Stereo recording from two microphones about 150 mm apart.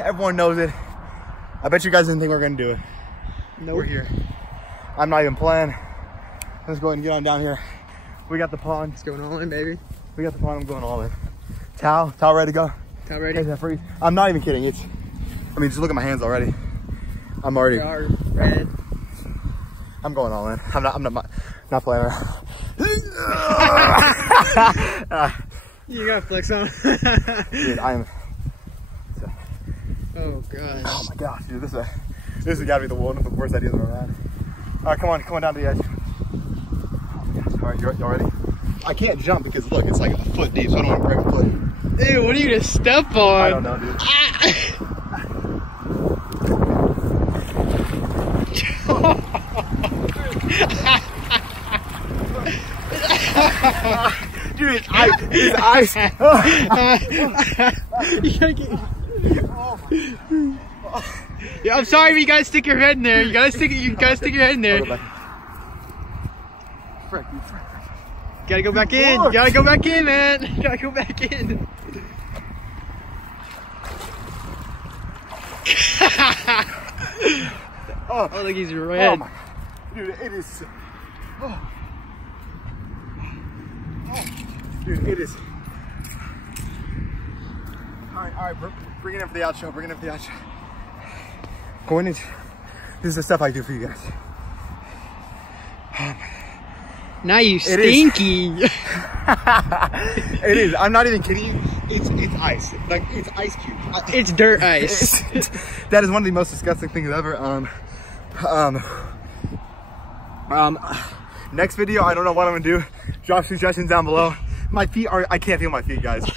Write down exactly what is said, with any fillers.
Everyone knows it. I bet you guys didn't think we were gonna do it. Nope. We're here. I'm not even playing. Let's go ahead and get on down here. We got the pond. It's going all in, baby. We got the pond. I'm going all in. Towel, towel ready to go. Towel ready. That free. I'm not even kidding. It's. I mean, just look at my hands already. I'm already. They are red. I'm going all in. I'm not. I'm not. Not playing around. You got flex on. Dude, I'm. Oh god. Oh my gosh, dude. This is. A, this has got to be the one of the worst ideas I've ever had. All right, come on, come on down to the edge. Oh my gosh. All right, you ready? I can't jump because look, it's like a foot deep, so I don't want to break a foot. Dude, what are you gonna step on? I don't know, dude. Dude, I, his eyes. You gotta get. Oh my God. Yeah, I'm sorry, but you gotta stick your head in there. You gotta stick. You gotta stick your head in there. Frick, you frick. Gotta go back in. You gotta go back in, man. You gotta go back in. Oh, oh, look, he's red. Oh my, dude, it is. Oh. Oh. Dude, it is. All right, all right, bring it in for the outro. Bring it in for the outro. Going into. This is the stuff I do for you guys. Oh, now you stinky. It is. It is. I'm not even kidding you. It's it's ice. Like it's ice cubes. It's dirt ice. It's, it's, that is one of the most disgusting things ever. Um, um, um. Next video, I don't know what I'm gonna do. Drop suggestions down below. My feet are. I can't feel my feet, guys.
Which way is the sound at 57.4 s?
10° left (ahead or behind).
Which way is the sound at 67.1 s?
30° right (ahead or behind).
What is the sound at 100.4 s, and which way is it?
Speech, 5° left (ahead or behind).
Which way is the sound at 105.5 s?
5° left (ahead or behind).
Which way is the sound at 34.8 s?
10° left (ahead or behind).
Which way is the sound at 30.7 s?
30° left (ahead or behind).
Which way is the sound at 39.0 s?
40° right (ahead or behind).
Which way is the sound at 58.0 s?
25° left (ahead or behind).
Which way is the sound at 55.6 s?
10° right (ahead or behind).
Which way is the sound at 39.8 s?
20° right (ahead or behind).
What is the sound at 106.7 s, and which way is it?
Speech, 5° left (ahead or behind).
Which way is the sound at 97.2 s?
5° right (ahead or behind).